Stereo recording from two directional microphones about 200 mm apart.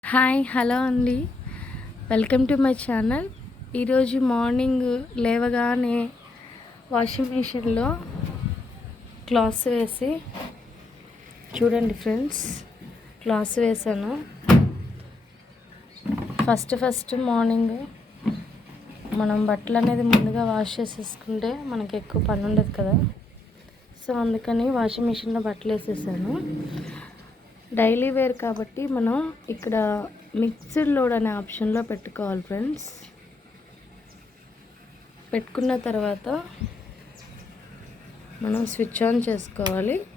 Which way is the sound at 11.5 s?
5° right (ahead or behind).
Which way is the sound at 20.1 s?
5° left (ahead or behind).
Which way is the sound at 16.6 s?
5° left (ahead or behind).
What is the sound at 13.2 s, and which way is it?
Speech, centre (ahead or behind).